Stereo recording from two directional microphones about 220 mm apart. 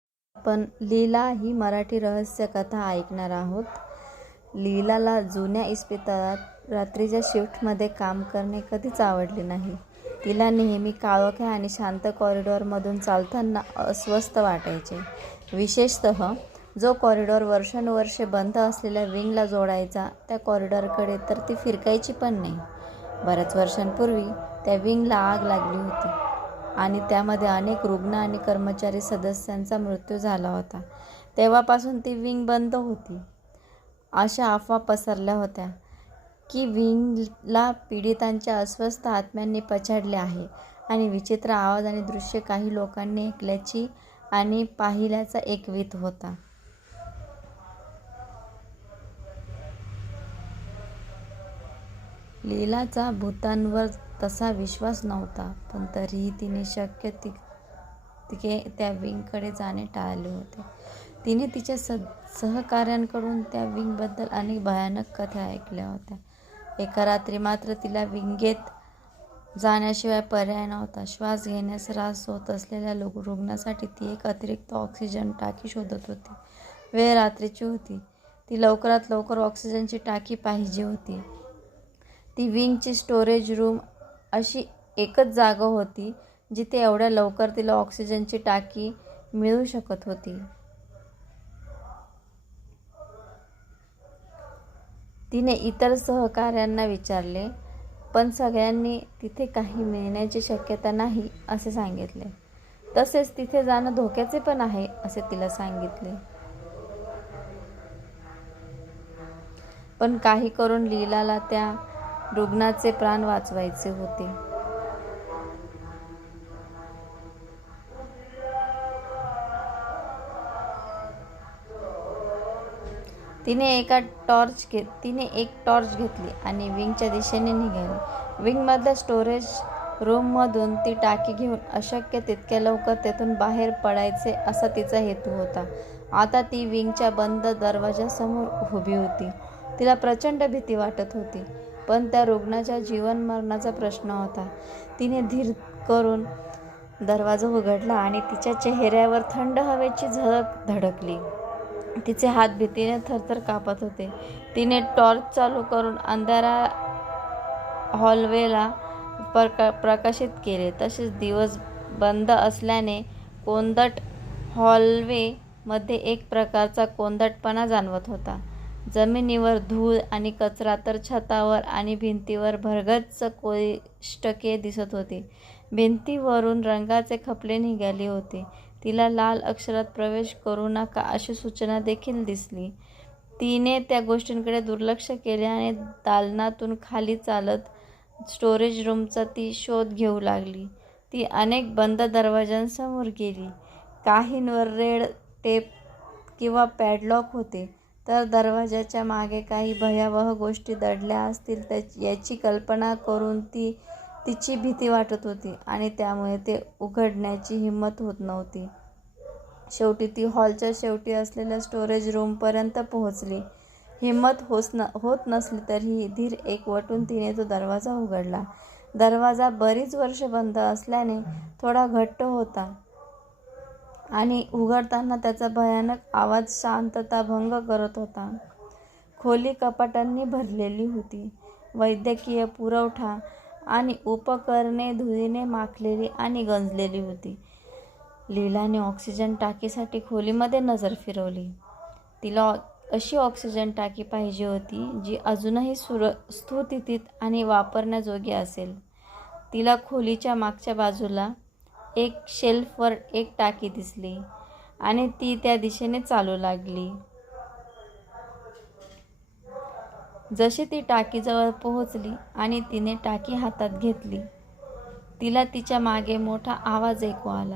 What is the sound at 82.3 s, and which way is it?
A woman's voice, 10° right (ahead or behind).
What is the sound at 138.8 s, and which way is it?
A woman's voice, 10° right (ahead or behind).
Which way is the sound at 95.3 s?
10° right (ahead or behind).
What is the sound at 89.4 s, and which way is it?
A woman's voice, 10° right (ahead or behind).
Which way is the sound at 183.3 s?
5° right (ahead or behind).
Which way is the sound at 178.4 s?
5° right (ahead or behind).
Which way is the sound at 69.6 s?
15° right (ahead or behind).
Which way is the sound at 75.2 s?
5° left (ahead or behind).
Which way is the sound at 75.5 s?
15° right (ahead or behind).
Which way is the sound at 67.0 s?
15° right (ahead or behind).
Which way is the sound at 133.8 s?
10° right (ahead or behind).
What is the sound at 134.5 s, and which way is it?
A woman's voice, 5° left (ahead or behind).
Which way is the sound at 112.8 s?
10° right (ahead or behind).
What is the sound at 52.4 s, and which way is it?
A woman's voice, 15° right (ahead or behind).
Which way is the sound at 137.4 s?
5° left (ahead or behind).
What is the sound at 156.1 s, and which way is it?
A woman's voice, 5° right (ahead or behind).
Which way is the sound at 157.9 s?
5° right (ahead or behind).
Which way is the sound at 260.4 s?
5° right (ahead or behind).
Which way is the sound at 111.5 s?
10° right (ahead or behind).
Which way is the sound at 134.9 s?
10° right (ahead or behind).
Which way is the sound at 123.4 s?
10° right (ahead or behind).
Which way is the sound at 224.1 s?
15° right (ahead or behind).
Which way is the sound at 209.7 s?
15° right (ahead or behind).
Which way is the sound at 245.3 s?
5° right (ahead or behind).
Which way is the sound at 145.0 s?
10° right (ahead or behind).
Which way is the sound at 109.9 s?
10° right (ahead or behind).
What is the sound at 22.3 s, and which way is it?
A woman's voice, 15° right (ahead or behind).